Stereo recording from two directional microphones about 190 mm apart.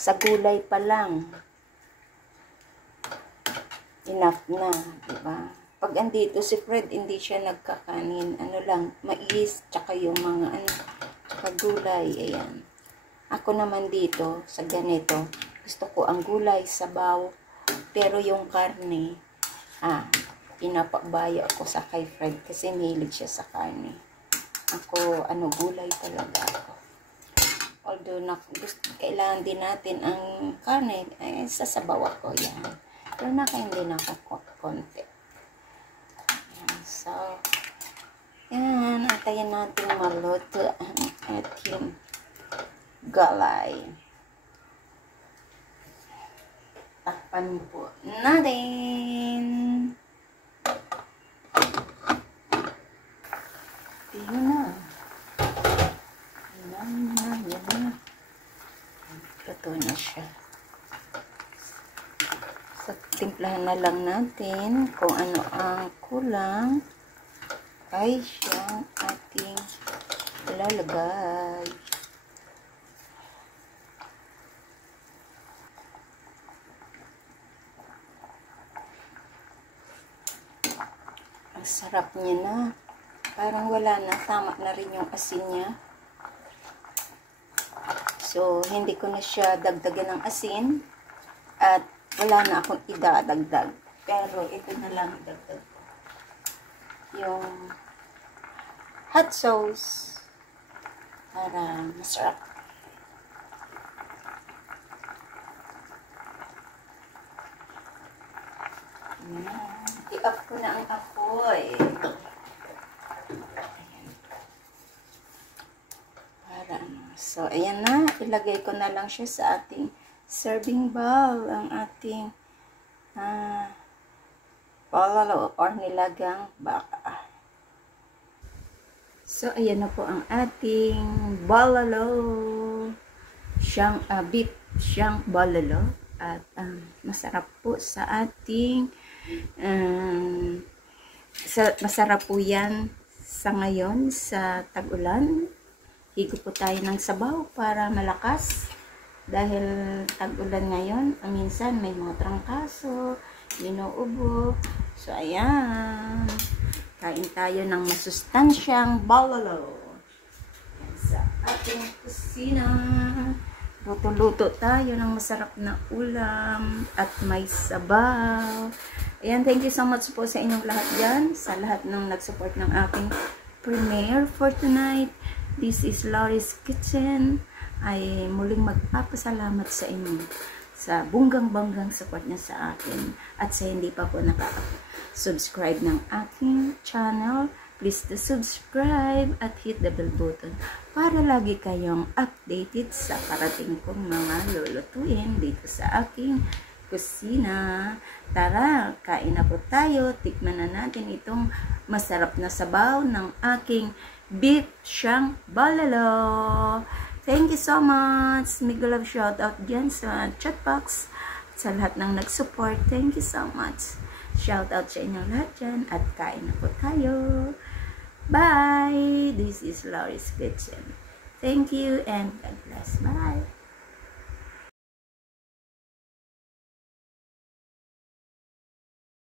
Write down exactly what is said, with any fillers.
Sa gulay pa lang, enough na, diba? Pag andito si Fred, hindi siya nagkakanin. Ano lang, mais, tsaka yung mga, ano, tsaka gulay, ayan. Ako naman dito, sa ganito, gusto ko ang gulay, sabaw, pero yung karne, ah, pinapabaya ako sa kay Fred, kasi nilig siya sa karne. Ako, ano, gulay talaga ako. Although, na, gusto, kailangan din natin ang karne, eh, sasabaw ako, yan. Pero nakain din ako konti. Yan, so, yan, antayin natin maluto ang ating gulay. Takpan po natin. Tingnan na. Yan na, yan na. Luto na siya. So, timplahan na lang natin kung ano ang kulang ay siyang ating lalagay. Ang sarap niya na. Parang wala na. Tama na rin yung asin niya. So, hindi ko na siya dagdagan ng asin. At wala na akong idadagdag. Pero, ito na lang idagdag ko. Yung hot sauce. Para masarap. I-up ko na ang apoy. So, ayan na. Ilagay ko na lang siya sa ating serving bowl. Ang ating uh, palalo or nilagang baka. So, ayan na po ang ating balalo. Siyang uh, beef siyang balalo. At um, masarap po sa ating um, sa, masarap po yan sa ngayon sa tag-ulan. Higo po tayo ng sabaw para malakas. Dahil tag-ulan ngayon, minsan may mga trangkaso, inuubo. So, ayan. Kain tayo ng masustansyang balalo. Sa ating kusina. Luto-luto tayo ng masarap na ulam at may sabaw. Ayan, thank you so much po sa inyong lahat dyan. Sa lahat ng nag-support ng aking premiere for tonight. This is Lori's Kitchen. Ay muling magpapasalamat sa inyo sa bunggang-banggang support niya sa akin. At sa hindi pa po nakaka-subscribe ng aking channel, please to subscribe at hit the bell button para lagi kayong updated sa parating kong mga lulutuin dito sa aking kusina. Tara, kain na po tayo. Tikman na natin itong masarap na sabaw ng aking beef siyang balalo. Thank you so much. Mega love shout out dyan sa chat box. Sa lahat ng nag-support, thank you so much. Shout out sa inyong lahat dyan. At kain na po tayo. Bye. This is Lori's Kitchen. Thank you and God bless. Bye.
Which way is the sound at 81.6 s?
25° right (ahead or behind).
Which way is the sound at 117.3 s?
20° right (ahead or behind).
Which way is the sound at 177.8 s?
10° right (ahead or behind).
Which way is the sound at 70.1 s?
5° right (ahead or behind).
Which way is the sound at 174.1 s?
20° right (ahead or behind).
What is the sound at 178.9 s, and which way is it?
Speech, 15° right (ahead or behind).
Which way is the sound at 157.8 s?
30° left (ahead or behind).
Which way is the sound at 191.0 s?
15° right (ahead or behind).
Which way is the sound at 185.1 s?
15° right (ahead or behind).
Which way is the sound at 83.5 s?
25° right (ahead or behind).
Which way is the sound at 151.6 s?
5° left (ahead or behind).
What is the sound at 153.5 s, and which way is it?
Speech, 60° left (ahead or behind).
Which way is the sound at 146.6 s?
5° right (ahead or behind).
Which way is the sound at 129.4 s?
5° right (ahead or behind).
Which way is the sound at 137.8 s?
5° right (ahead or behind).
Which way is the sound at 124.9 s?
5° right (ahead or behind).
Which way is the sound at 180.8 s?
10° right (ahead or behind).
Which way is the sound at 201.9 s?
15° right (ahead or behind).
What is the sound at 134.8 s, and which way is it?
Speech, 10° right (ahead or behind).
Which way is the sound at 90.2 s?
Centre (ahead or behind).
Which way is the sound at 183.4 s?
10° right (ahead or behind).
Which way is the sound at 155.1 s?
Centre (ahead or behind).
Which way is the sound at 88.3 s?
20° right (ahead or behind).